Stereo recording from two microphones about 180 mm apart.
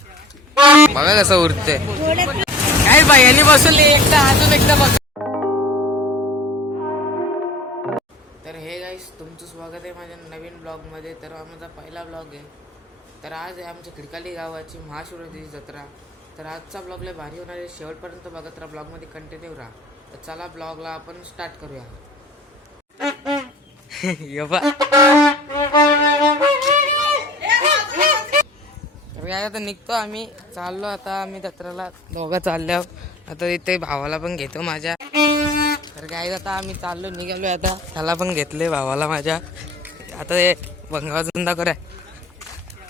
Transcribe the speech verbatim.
बघा कसं उरते काय बाई यांनी बसवली एकदा अजून एकदा बस. तर हे गाईस तुमचं स्वागत आहे माझ्या नवीन ब्लॉगमध्ये. तर हा माझा पहिला ब्लॉग आहे. तर आज आहे आमच्या खिडकाली गावाची महाशिवरात्रीची जत्रा. तर आजचा ब्लॉग लय भारी होणार आहे, शेवटपर्यंत बघत राहा, ब्लॉगमध्ये कंटिन्यू राहा. तर चला ब्लॉगला आपण स्टार्ट करूया. काय आता निघतो आम्ही, चाललो आता आम्ही जत्रेला दोघं चाललो. आता इथे भावाला पण घेतो माझ्या. तर काय आता आम्ही चाललो निघालो, आता त्याला पण घेतले भावाला माझ्या. आता हे भंगा झुंदा करूया.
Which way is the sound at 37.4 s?
45° right (ahead or behind).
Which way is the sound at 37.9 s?
20° right (ahead or behind).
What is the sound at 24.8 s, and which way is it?
Speech, 20° right (ahead or behind).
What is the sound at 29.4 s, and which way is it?
A woman's voice, centre (ahead or behind).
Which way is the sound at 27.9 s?
45° right (ahead or behind).